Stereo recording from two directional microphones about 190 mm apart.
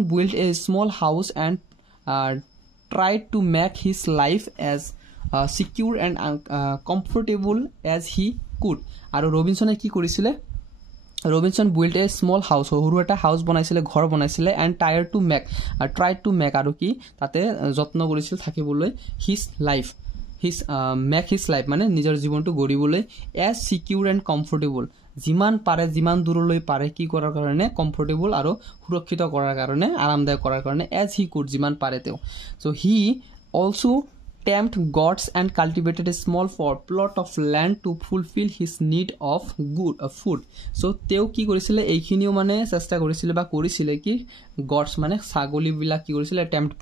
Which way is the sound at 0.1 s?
35° right (ahead or behind).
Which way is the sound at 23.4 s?
35° right (ahead or behind).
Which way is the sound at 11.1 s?
30° right (ahead or behind).